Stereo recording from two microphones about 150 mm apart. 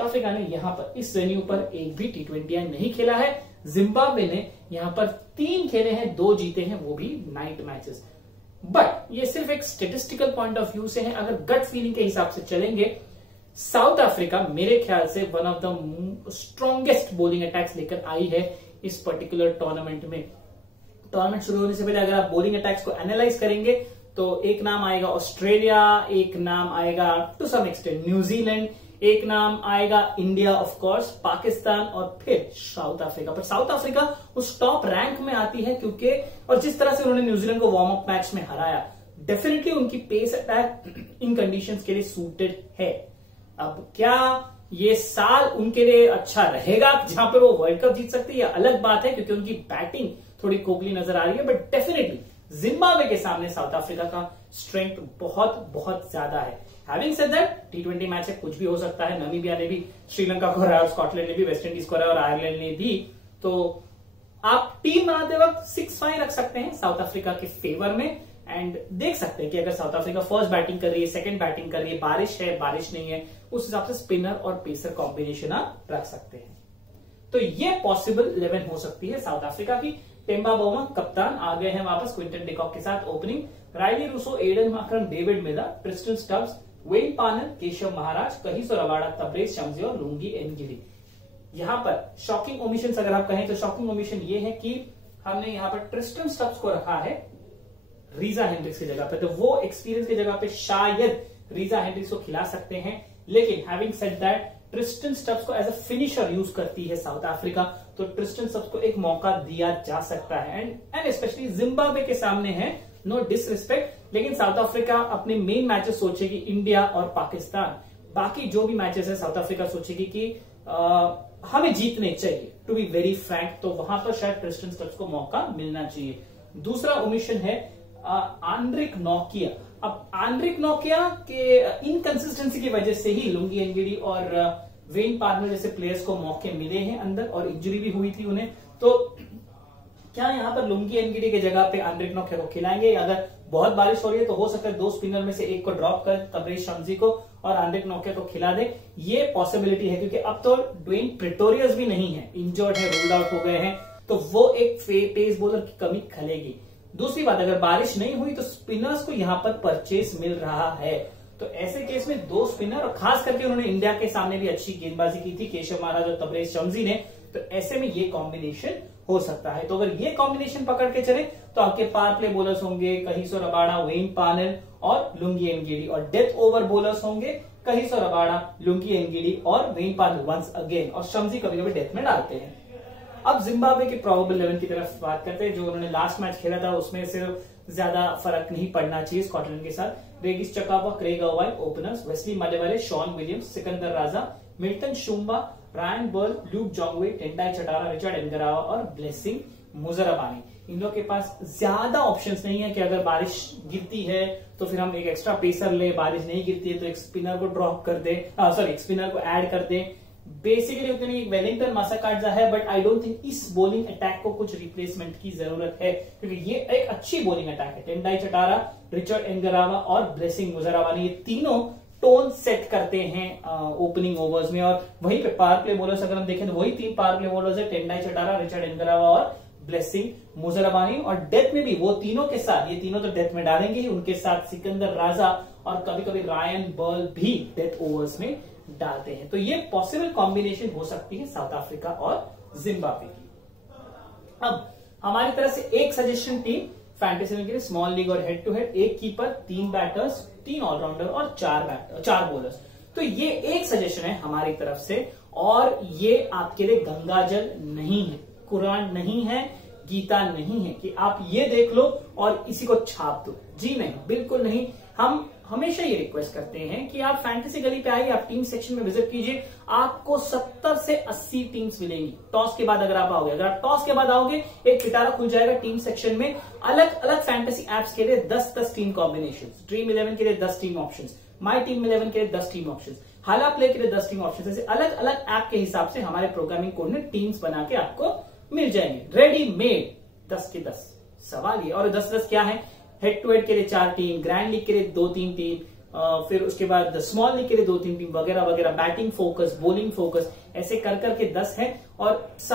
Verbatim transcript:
Africa ने यहाँ पर इस वेन्यू पर एक भी टी ट्वेंटी आई नहीं खेला है। जिम्बाब्वे ने यहाँ पर तीन खेले हैं, दो जीते हैं, वो भी नाइट मैचेस। बट ये सिर्फ एक स्टेटिस्टिकल पॉइंट ऑफ व्यू से है। अगर गट फीलिंग के हिसाब से चलेंगे, साउथ अफ्रीका मेरे ख्याल से one of the strongest bowling attacks लेकर आई है इस पर्टिकुलर टूर्नामेंट में। टूर्नामेंट शुरू होने से पहले अगर आप बॉलिंग अटैक्स को एनालाइज करेंगे तो एक नाम आएगा ऑस्ट्रेलिया, एक नाम आएगा टू सम एक्सटेंट न्यूजीलैंड, एक नाम आएगा इंडिया ऑफ कोर्स, पाकिस्तान और फिर साउथ अफ्रीका। पर साउथ अफ्रीका उस टॉप रैंक में आती है क्योंकि और जिस तरह से उन्होंने न्यूजीलैंड को वार्म अप मैच में हराया, डेफिनेटली उनकी पेस अटैक इन कंडीशंस के लिए सूटेड है। अब क्या ये साल उनके लिए अच्छा रहेगा जहां पर वो वर्ल्ड कप जीत सकती है, अलग बात है क्योंकि उनकी बैटिंग थोड़ी खोखली नजर आ रही है। बट डेफिनेटली जिम्बाब्वे के सामने साउथ अफ्रीका का स्ट्रेंथ बहुत बहुत ज्यादा है। Having said that, T twenty match है, कुछ भी हो सकता है। नामीबिया ने भी श्रीलंका को हराया और स्कॉटलैंड ने भी वेस्ट इंडीज को हराया और आयरलैंड ने भी। तो आप टीम बनाते वक्त सिक्स फाइव रख सकते हैं साउथ अफ्रीका के फेवर में एंड देख सकते हैं कि अगर साउथ अफ्रीका फर्स्ट बैटिंग कर रही है, सेकंड बैटिंग कर रही है, बारिश है, बारिश नहीं है, उस हिसाब से स्पिनर और पेसर कॉम्बिनेशन आप रख सकते हैं। तो ये पॉसिबल इलेवन हो सकती है साउथ अफ्रीका की। टेम्बा बाउमा कप्तान आ गए हैं वापस क्विंटन डिकॉक के साथ opening. Rilee Rossouw, Aiden Markram, David Miller, Tristan Stubbs, when पानर, Keshav Maharaj, कहिसो Rabada, Tabraiz शमजी और लुंगी एनगिली। यहां पर शॉकिंग ओमिशंस अगर आप कहें तो शॉकिंग ओमिशन ये है कि हमने यहां पर ट्रिस्टन स्टब्स को रखा है रीजा हेंड्रिक्स की जगह पे। तो वो एक्सपीरियंस की जगह पे शायद रीजा हेंड्रिक्स को खिला सकते हैं, लेकिन having said that Tristan Stubbs को एज अ फिनिशर यूज करती है साउथ अफ्रीका, तो ट्रिस्टन स्टब्स को एक मौका दिया जा सकता है। एंड एंड स्पेशली जिम्बाब्वे के सामने है, नो डिसरिस्पेक्ट, लेकिन साउथ अफ्रीका अपने मेन मैचेस सोचेगी इंडिया और पाकिस्तान। बाकी जो भी मैचेस है साउथ अफ्रीका सोचेगी कि आ, हमें जीतने चाहिए टू बी वेरी फ्रैंक, तो वहां पर शायद ट्रिस्टन स्टब्स को मौका मिलना चाहिए। दूसरा ओमिशन है आंड्रिक नोकिया। अब आंड्रिक नोकिया के इनकंसिस्टेंसी की वजह से ही लुंगी एनगिडी और वेन पार्नर जैसे प्लेयर्स को मौके मिले हैं अंदर और इंजरी भी हुई थी उन्हें। तो क्या यहां पर लुंगी एनगिडी की जगह पे आंड्रिक नोकिया को खिलाएंगे? अगर बहुत बारिश हो रही है तो हो सकता है दो स्पिनर में से एक को ड्रॉप कर तब्रेज शमजी को और आंड्रिक नोकिया को खिला दे, ये पॉसिबिलिटी है क्योंकि अब तो ड्वेन प्रेटोरियस भी नहीं है, इंजर्ड है, रूल्ड आउट हो गए हैं, तो वो एक पेस बॉलर की कमी खलेगी। दूसरी बात, अगर बारिश नहीं हुई तो स्पिनर्स को यहाँ पर परचेस मिल रहा है। तो ऐसे केस में दो स्पिनर, और खास करके उन्होंने इंडिया के सामने भी अच्छी गेंदबाजी की थी, केशव महाराज और तबरेज शम्सी ने, तो ऐसे में ये कॉम्बिनेशन हो सकता है। तो अगर ये कॉम्बिनेशन पकड़ के चले तो आपके पावर प्ले बोलर्स होंगे कहिसो रबाडा, वेन पानेल और लुंगी एनगिडी, और डेथ ओवर बोलर्स होंगे कहिसो रबाडा, लुंगी एनगिडी और वेन पानेल वंस अगेन, और शम्सी कभी कभी डेथ में डालते हैं। अब जिम्बाब्वे के प्रोबेबल इलेवन की तरफ बात करते हैं। जो उन्होंने लास्ट मैच खेला था उसमें सिर्फ ज्यादा फर्क नहीं पड़ना चाहिए स्कॉटलैंड के साथ। Regis चकावा, Craig Avvai openers, Wesley मलेवाले, Shawn Williams, Sikandar राजा, Milton Shumba, Ryan बर्ल, Luke Jongwe, Tendai चटारा, Richard एनगरावा और ब्लेसिंग मुजरबानी। इन लोगों के पास ज्यादा ऑप्शंस नहीं है कि अगर बारिश गिरती है तो फिर हम एक एक्स्ट्रा पेसर ले, बारिश नहीं गिरती है तो एक स्पिनर को ड्रॉप कर दे, सॉरी एक स्पिनर को ऐड कर दे। बेसिकली उतनी वेलिंगटन मासाकार्डजा है, बट आई डोंट थिंक इस बॉलिंग अटैक को कुछ रिप्लेसमेंट की जरूरत है, क्योंकि ये एक अच्छी बॉलिंग अटैक है। टेंडाई चटारा, रिचर्ड एनगरावा और ब्लेसिंग मुजरबानी, ये तीनों टोन सेट करते हैं ओपनिंग ओवर्स में। और वहीं पे पावर प्ले बॉलर्स अगर हम देखें तो वही तीन पावर प्ले बॉलर्स है, टेंडाई चटारा, रिचर्ड एनगरावा और ब्लेसिंग मुजरबानी। और डेथ में भी वो तीनों के साथ, ये तीनों तो डेथ में डालेंगे ही, उनके साथ सिकंदर राजा और कभी कभी रायन बर्ल भी डेथ ओवर्स में डालते हैं। तो ये पॉसिबल कॉम्बिनेशन हो सकती है साउथ अफ्रीका और जिम्बाब्वे की। अब हमारी तरफ से एक सजेशन टीम फैंटेसी के लिए, स्मॉल लीग और हेड टू हेड, एक कीपर, तीन बैटर्स, तीन ऑलराउंडर और चार बैटर चार बॉलर्स। तो ये एक सजेशन है हमारी तरफ से, और ये आपके लिए गंगाजल नहीं है, कुरान नहीं है, गीता नहीं है कि आप ये देख लो और इसी को छाप दो। जी नहीं, बिल्कुल नहीं। हम हमेशा ये रिक्वेस्ट करते हैं कि आप फैंटेसी गली पे आइए, आप टीम सेक्शन में विजिट कीजिए, आपको सत्तर से अस्सी टीम्स मिलेंगी टॉस के बाद अगर आप आओगे। अगर आप टॉस के बाद आओगे एक पिटारा खुल जाएगा टीम सेक्शन में, अलग अलग फैंटेसी एप्स के लिए दस दस टीम कॉम्बिनेशन, ड्रीम इलेवन के लिए दस team option, my team eleven के लिए दस टीम ऑप्शन, हाला प्ले के लिए दस टीम ऑप्शन, ऐसे अलग अलग ऐप के हिसाब से हमारे प्रोग्रामिंग कोड में टीम्स बना के आपको मिल जाएंगे रेडी मेड दस के दस। सवाल ये, और दस दस क्या है, हेड टू हेड के लिए चार टीम, ग्रैंड लीग के लिए दो तीन टीम, फिर उसके बाद स्मॉल लीग के लिए दो तीन टीम वगैरह वगैरह, बैटिंग फोकस, बॉलिंग फोकस, ऐसे कर करके दस है। और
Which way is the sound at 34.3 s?
10° left (ahead or behind).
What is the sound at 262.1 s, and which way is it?
Speech, 15° left (ahead or behind).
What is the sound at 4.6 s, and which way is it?
Speech, 10° left (ahead or behind).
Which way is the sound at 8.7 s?
15° left (ahead or behind).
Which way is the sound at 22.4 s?
15° left (ahead or behind).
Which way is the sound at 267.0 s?
10° left (ahead or behind).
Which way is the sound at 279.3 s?
10° left (ahead or behind).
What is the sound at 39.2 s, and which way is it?
Speech, 10° left (ahead or behind).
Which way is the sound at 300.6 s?
15° left (ahead or behind).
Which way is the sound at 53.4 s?
15° left (ahead or behind).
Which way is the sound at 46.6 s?
10° left (ahead or behind).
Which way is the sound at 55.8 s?
15° left (ahead or behind).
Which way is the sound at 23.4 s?
10° left (ahead or behind).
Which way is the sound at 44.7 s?
15° left (ahead or behind).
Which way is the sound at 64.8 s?
10° left (ahead or behind).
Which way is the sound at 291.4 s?
10° left (ahead or behind).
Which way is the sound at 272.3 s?
10° left (ahead or behind).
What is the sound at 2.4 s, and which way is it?
Speech, 10° left (ahead or behind).